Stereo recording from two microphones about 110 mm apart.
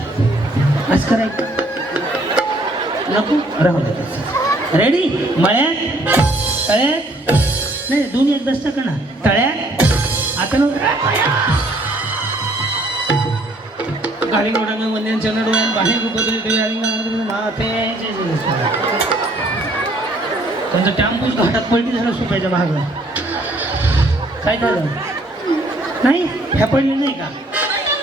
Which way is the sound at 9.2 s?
15° right (ahead or behind).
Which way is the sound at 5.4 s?
15° right (ahead or behind).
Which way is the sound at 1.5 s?
10° right (ahead or behind).